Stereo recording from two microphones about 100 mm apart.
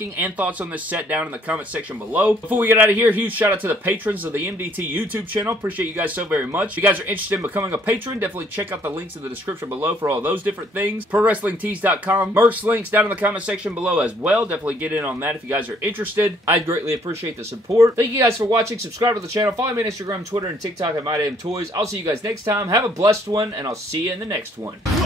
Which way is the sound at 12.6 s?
20° right (ahead or behind).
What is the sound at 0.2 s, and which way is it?
Speech, 15° right (ahead or behind).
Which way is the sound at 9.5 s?
25° right (ahead or behind).